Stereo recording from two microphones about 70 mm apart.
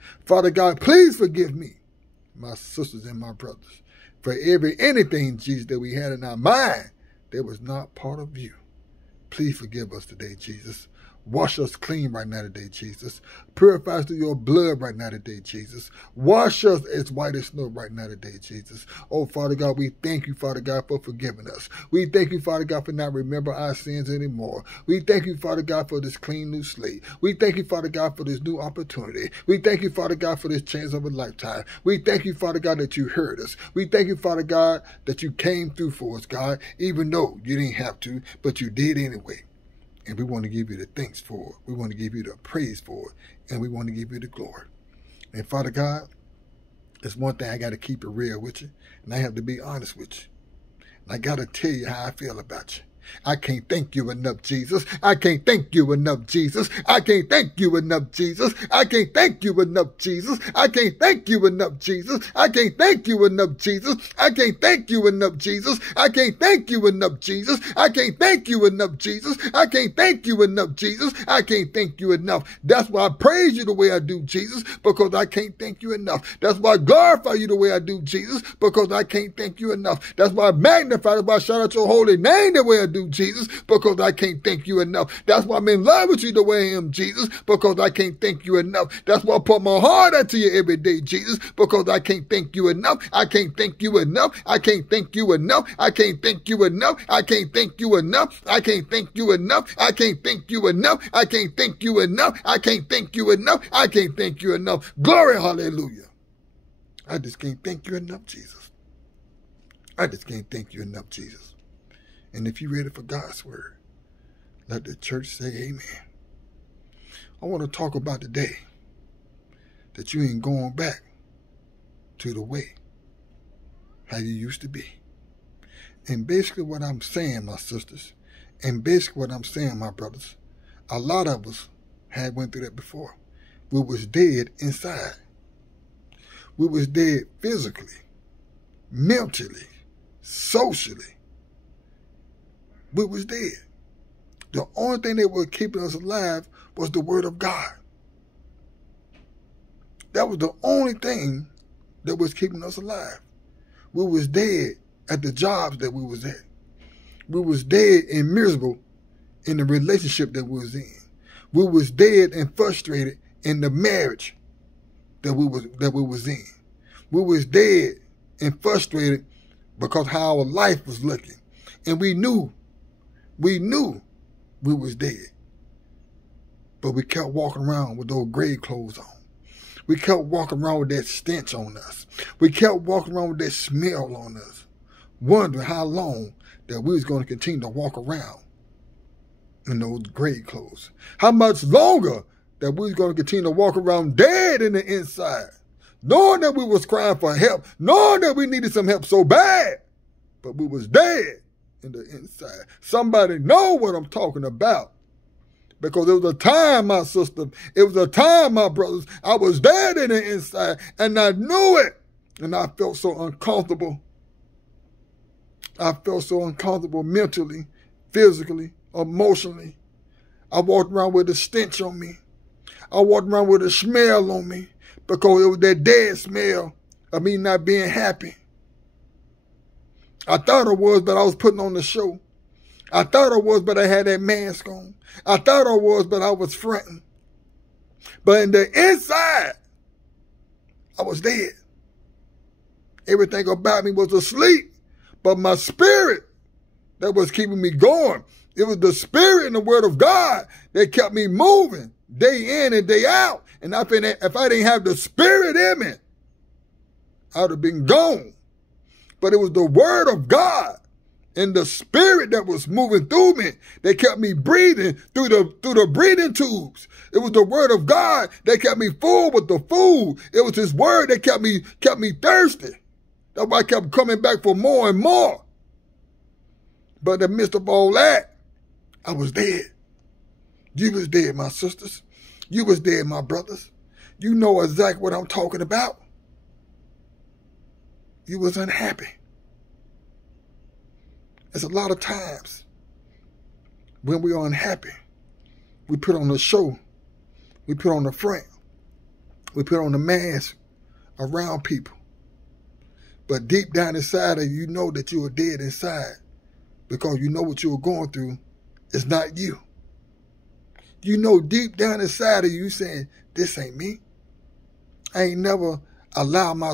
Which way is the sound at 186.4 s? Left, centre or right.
Right.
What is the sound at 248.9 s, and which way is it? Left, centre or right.
Speech, right.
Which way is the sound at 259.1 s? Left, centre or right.
Right.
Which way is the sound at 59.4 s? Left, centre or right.
Right.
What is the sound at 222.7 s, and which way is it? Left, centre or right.
A man's voice, right.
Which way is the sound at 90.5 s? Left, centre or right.
Centre.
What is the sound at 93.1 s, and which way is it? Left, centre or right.
A man's voice, centre.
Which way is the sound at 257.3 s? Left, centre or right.
Right.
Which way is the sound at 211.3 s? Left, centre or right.
Right.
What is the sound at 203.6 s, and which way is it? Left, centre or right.
A man's voice, right.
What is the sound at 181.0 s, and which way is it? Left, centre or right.
Speech, right.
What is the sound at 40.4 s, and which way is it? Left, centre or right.
Speech, right.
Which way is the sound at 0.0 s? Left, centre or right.
Right.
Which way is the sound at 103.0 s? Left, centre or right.
Centre.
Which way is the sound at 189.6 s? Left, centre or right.
Right.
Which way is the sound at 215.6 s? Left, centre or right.
Right.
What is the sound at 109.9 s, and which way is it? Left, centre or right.
Speech, right.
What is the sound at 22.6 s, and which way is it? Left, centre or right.
Speech, right.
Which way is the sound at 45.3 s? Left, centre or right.
Right.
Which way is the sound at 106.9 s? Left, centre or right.
Right.